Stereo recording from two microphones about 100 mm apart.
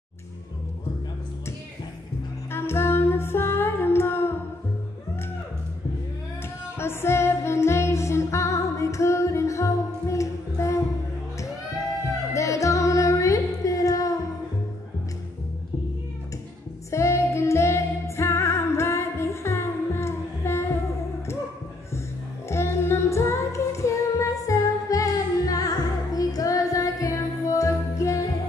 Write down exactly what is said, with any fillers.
I'm gonna fight them all. A seven-nation army couldn't hold me back. They're gonna rip it off, taking their time right behind my back. And I'm talking to myself at night because I can't forget.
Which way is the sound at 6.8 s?
25° left (ahead or behind).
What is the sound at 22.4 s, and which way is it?
Female singing, 25° left (ahead or behind).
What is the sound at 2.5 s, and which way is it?
Music, 25° left (ahead or behind).